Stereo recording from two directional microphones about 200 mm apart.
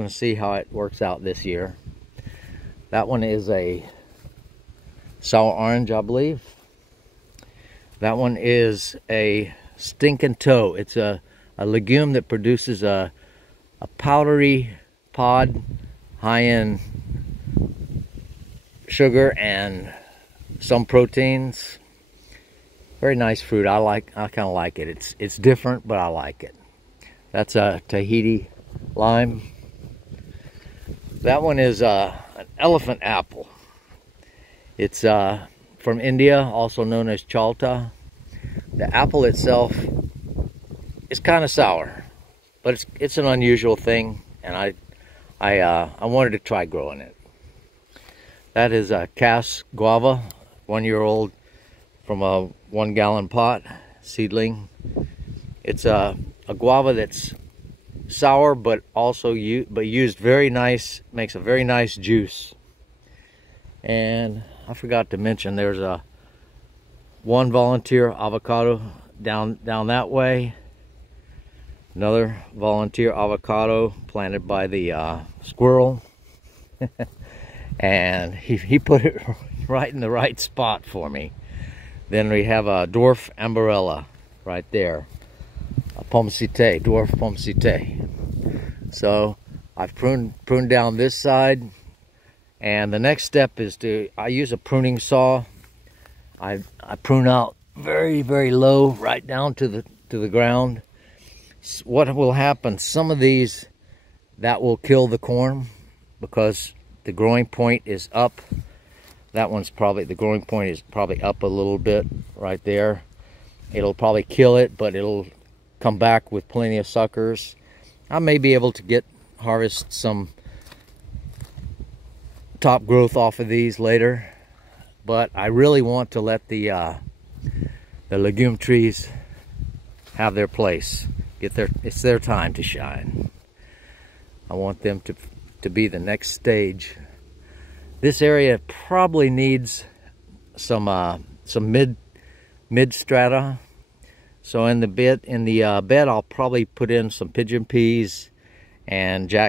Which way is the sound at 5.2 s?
Centre (ahead or behind).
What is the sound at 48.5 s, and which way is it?
Speech, 5° right (ahead or behind).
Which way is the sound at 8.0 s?
Centre (ahead or behind).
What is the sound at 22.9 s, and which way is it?
Speech, 5° left (ahead or behind).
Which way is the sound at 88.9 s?
15° right (ahead or behind).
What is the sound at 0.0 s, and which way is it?
Speech, centre (ahead or behind).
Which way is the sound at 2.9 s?
Centre (ahead or behind).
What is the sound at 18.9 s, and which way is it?
Speech, 10° right (ahead or behind).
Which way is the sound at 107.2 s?
10° right (ahead or behind).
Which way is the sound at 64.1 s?
25° right (ahead or behind).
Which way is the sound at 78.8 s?
15° left (ahead or behind).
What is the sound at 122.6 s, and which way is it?
Speech, 20° right (ahead or behind).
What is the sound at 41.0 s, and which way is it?
Speech, 10° right (ahead or behind).